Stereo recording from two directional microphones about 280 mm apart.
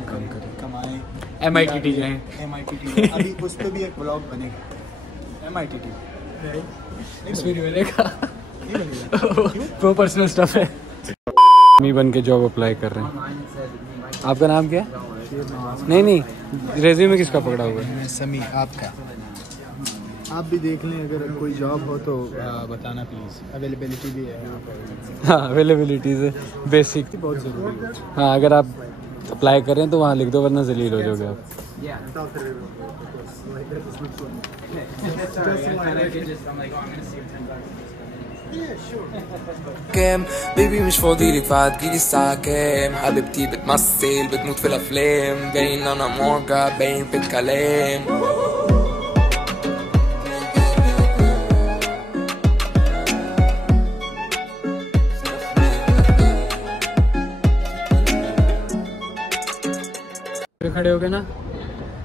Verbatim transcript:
कम करें, कमाएं, M I T T जाएं, एम आई टी टी अभी उस पर भी एक ब्लॉग बनेगा, एम आई टी टी उसमें नहीं बनेगा, नहीं बनेगा, वो पर्सनल स्टफ है। मी बन के जॉब अप्लाई कर रहे हैं। आपका नाम क्या है? नहीं नहीं, रेज्यूमे किसका पकड़ा हुआ है? समी। आपका? आप भी देख लें, अगर कोई जॉब हो तो बताना प्लीज़, अवेलेबिलिटी भी है। हाँ अवेलेबिलिटी से बेसिक बहुत ज़रूरी है। हाँ अगर आप अप्लाई करें तो वहाँ लिख दो, वरना जलील हो जाओगे आप। بيبي مش فاضيلك فهتجيلي الساعة كام؟ حبيبتي بتمثل بتموت في الأفلام، باين أنا معجب باين في الكلام. खड़े हो गए ना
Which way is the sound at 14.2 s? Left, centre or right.
Centre.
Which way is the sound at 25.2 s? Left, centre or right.
Centre.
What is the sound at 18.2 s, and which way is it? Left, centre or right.
Speech, left.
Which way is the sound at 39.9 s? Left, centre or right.
Centre.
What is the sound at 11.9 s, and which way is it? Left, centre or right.
Speech, centre.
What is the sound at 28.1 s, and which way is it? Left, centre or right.
A man's voice, centre.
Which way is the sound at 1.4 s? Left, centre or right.
Centre.